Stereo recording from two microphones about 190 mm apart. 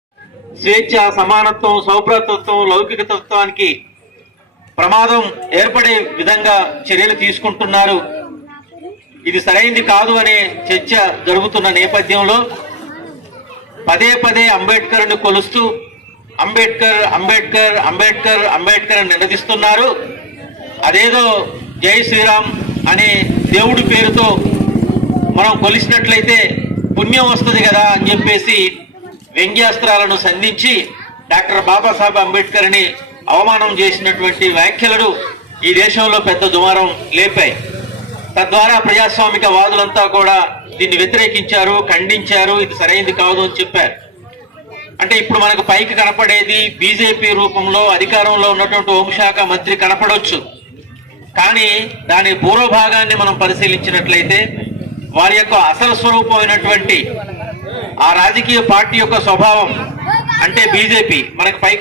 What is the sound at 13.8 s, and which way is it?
A man's voice, 40° right (ahead or behind).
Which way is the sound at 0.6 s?
35° right (ahead or behind).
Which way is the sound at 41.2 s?
40° right (ahead or behind).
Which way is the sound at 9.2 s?
40° right (ahead or behind).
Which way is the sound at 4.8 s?
35° right (ahead or behind).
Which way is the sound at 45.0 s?
40° right (ahead or behind).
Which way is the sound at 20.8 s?
40° right (ahead or behind).